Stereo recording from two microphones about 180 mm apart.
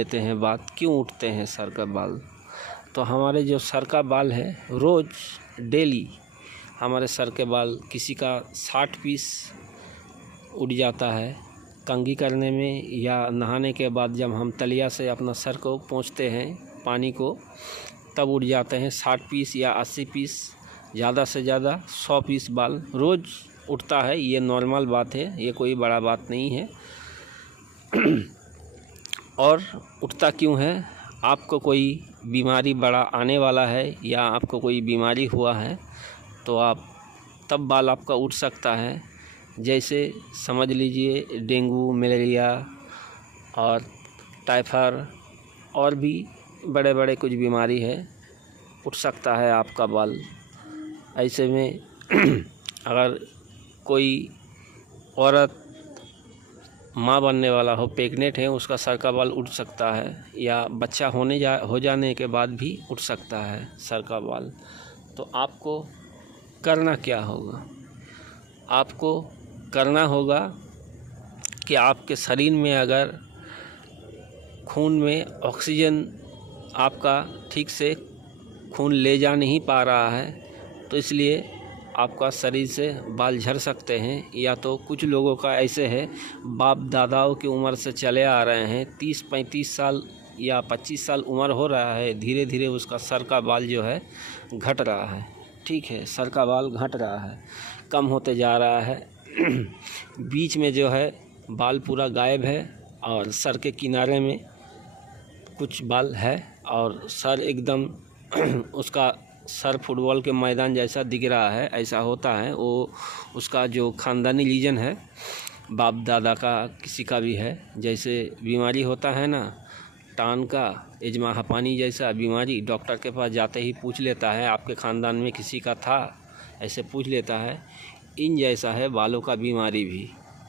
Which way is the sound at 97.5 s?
45° right (ahead or behind).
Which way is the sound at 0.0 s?
45° right (ahead or behind).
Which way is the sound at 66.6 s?
50° right (ahead or behind).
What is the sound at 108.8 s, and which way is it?
Speech, 50° right (ahead or behind).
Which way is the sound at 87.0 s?
50° right (ahead or behind).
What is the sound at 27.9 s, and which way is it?
Throat clearing, 40° right (ahead or behind).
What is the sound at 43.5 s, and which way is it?
A man's voice, 55° right (ahead or behind).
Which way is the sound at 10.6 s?
50° right (ahead or behind).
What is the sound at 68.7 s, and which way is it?
Speech, 55° right (ahead or behind).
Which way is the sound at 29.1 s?
50° right (ahead or behind).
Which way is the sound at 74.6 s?
55° right (ahead or behind).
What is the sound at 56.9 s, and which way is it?
A man's voice, 50° right (ahead or behind).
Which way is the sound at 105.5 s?
45° right (ahead or behind).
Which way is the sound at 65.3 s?
25° right (ahead or behind).